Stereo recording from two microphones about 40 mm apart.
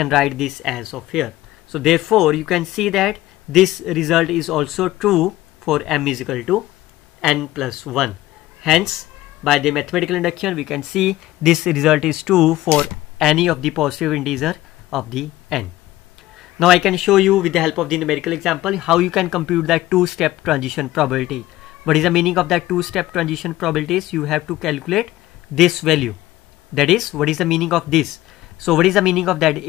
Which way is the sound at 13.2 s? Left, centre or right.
Centre.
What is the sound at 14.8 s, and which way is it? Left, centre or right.
Speech, centre.